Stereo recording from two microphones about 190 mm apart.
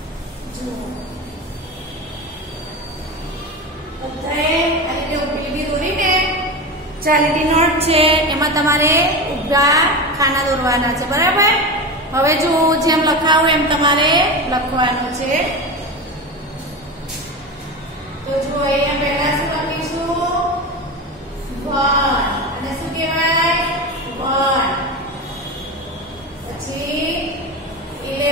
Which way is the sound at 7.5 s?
30° right (ahead or behind).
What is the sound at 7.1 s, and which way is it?
A woman's voice, 50° right (ahead or behind).